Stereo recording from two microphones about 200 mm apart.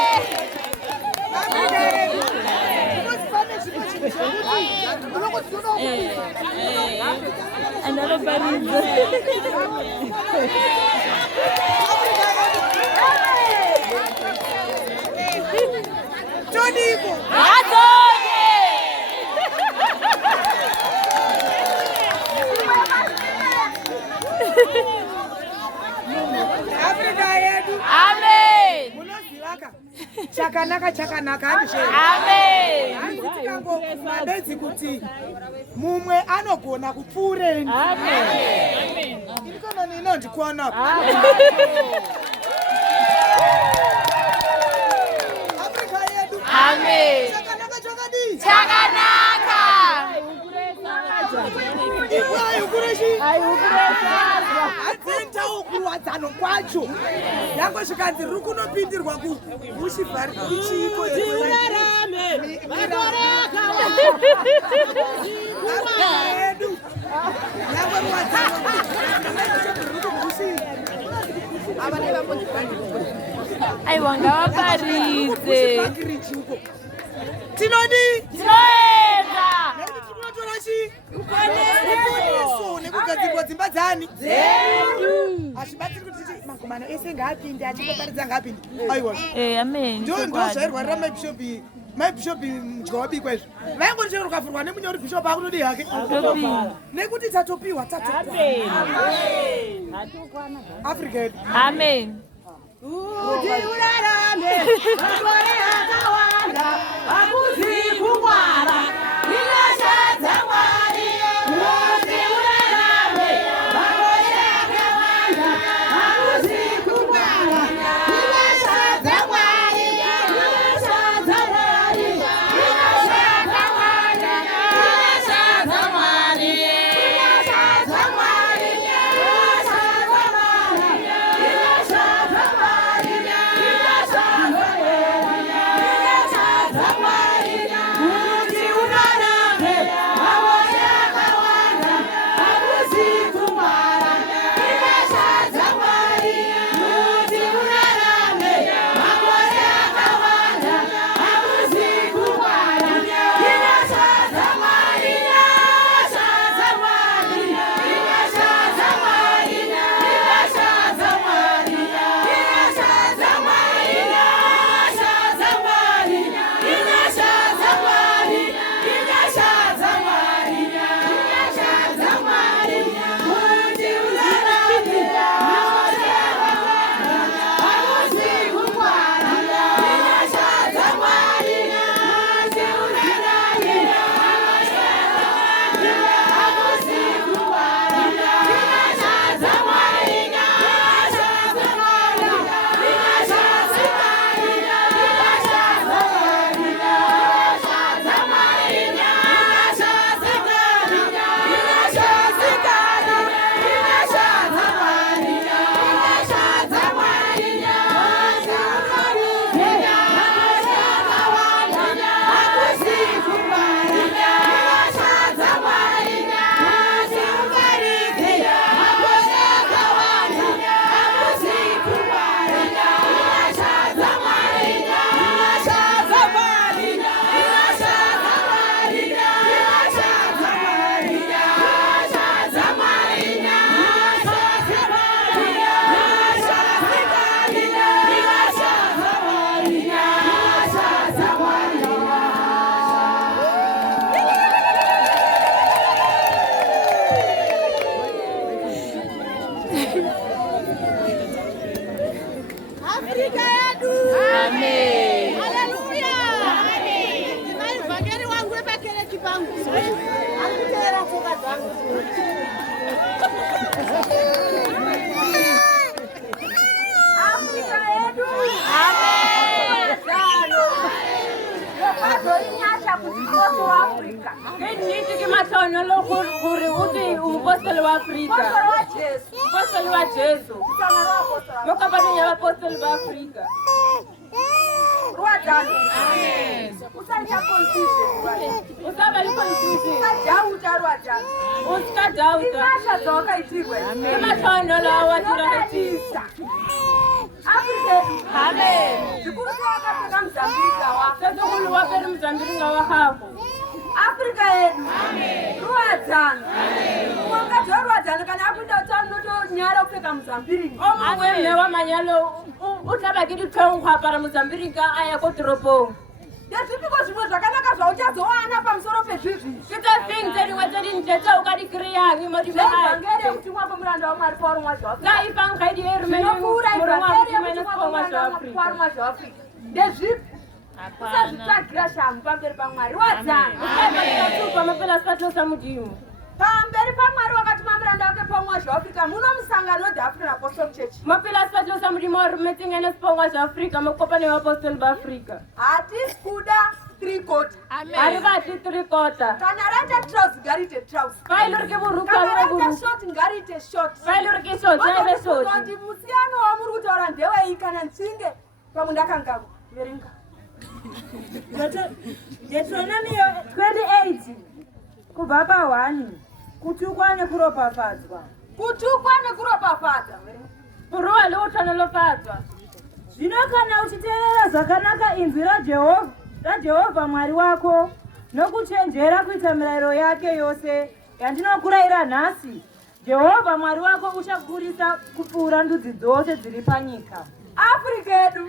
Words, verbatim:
Another bunny. Chakanaka chakanaka amen. Handiti kuti mumwe anogona kupfuureni. Amen. Ndikona nino ndikuona. Afrika yedu. Amen. Chakanaka chakadi. Chakanaka. Ikwai ukureshi. Ai ukuresa. Atenta ukuwadzano kwacho. Yango shikanzi rukunopindirwa ku mushibhari kuchiko yedu. Makoreka yedu. Yango ruwadzano. Abane bapondikani. Ai wanga waparidze. Tinodi? Tinoenda. Tinotora chi? Ukwanero. Nekugadzirwa dzimba dzani? Zedu. Ashibatiri kuti makomano ese ngaapinde achikoparidza ngaapinde. Aiwa. Eh, amen. Ndo ndo zvairwarira mai bishop mai bishop mujwabi kwezvo. Vaingoti chero kafurwa nemunyori bishop akutodi yake. Nekuti tatopiwa tatopiwa. Amen. Hatukwana. Africa. Amen. Udiurarame. Makore akawanda. Akuzi kumwara. Inashadza mwari. Udiurarame. Makore akawanda. Akuzi kumwara. Inashadza mwari. Inashadza mwari. Inashadza mwari. Inashadza mwari. Inashadza mwari. Inashadza mwari. Pamberi pamwari wakati mamranda wake pamwa zva Afrika muno musangano the African Apostolic Church. Mapila satlo samudi more meeting ene pamwa zva Afrika makopa ne apostol ba Afrika. Ati skuda three quarter. Amen. Ari ati three quarter. Kana rata trousers garite trousers. Failur ke buruka re buruka. Short garite short. Failur ke short jave short. Ndi musiano wa muri kutora ndewa ikana nsinge pamundaka ngabo. Verenga. Deuteronomy twenty-eight. Kubaba wani. Kutukwa ne kuropafadzwa. Kutukwa ne kuropafadzwa. Kuroa lota nolofadzwa. Zvino kana uchiteerera zvakanaka inzwi raJehovha, raJehovha Mwari wako, nokuchenjera kuita mirayiro yake yose, yandinokurayira nhasi, Jehovha Mwari wako uchakurisa kupfuura ndudzi dzose dziri panyika. Afrika yedu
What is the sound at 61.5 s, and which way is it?
Yodeling, 30° left (ahead or behind).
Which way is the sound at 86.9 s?
5° right (ahead or behind).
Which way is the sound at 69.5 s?
60° right (ahead or behind).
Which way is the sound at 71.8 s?
Centre (ahead or behind).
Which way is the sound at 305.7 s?
10° left (ahead or behind).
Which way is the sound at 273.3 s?
25° left (ahead or behind).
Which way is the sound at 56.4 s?
5° right (ahead or behind).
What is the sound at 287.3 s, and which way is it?
A child's voice, 35° left (ahead or behind).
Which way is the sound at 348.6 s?
20° left (ahead or behind).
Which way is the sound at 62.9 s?
25° left (ahead or behind).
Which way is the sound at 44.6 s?
5° left (ahead or behind).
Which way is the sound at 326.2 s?
10° left (ahead or behind).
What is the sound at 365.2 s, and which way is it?
A woman's voice, 15° left (ahead or behind).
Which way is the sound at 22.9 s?
30° left (ahead or behind).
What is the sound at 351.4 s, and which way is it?
A woman's voice, 20° left (ahead or behind).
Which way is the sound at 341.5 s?
20° left (ahead or behind).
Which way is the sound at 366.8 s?
20° left (ahead or behind).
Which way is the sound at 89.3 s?
10° left (ahead or behind).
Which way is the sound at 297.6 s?
30° left (ahead or behind).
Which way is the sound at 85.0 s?
25° right (ahead or behind).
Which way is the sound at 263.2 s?
30° left (ahead or behind).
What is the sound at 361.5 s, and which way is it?
A woman's voice, 10° right (ahead or behind).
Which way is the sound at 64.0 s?
5° left (ahead or behind).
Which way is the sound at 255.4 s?
5° left (ahead or behind).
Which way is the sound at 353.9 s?
20° left (ahead or behind).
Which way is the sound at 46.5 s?
Centre (ahead or behind).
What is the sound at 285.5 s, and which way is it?
A child's voice, 30° left (ahead or behind).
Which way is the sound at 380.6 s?
5° right (ahead or behind).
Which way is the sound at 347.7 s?
5° left (ahead or behind).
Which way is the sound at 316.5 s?
10° left (ahead or behind).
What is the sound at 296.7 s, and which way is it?
Baby cry, 30° left (ahead or behind).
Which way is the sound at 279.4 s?
30° left (ahead or behind).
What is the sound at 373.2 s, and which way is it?
Speech, 10° right (ahead or behind).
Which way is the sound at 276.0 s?
30° left (ahead or behind).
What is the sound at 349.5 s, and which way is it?
A woman's voice, 5° left (ahead or behind).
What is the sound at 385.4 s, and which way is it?
A woman's voice, 20° left (ahead or behind).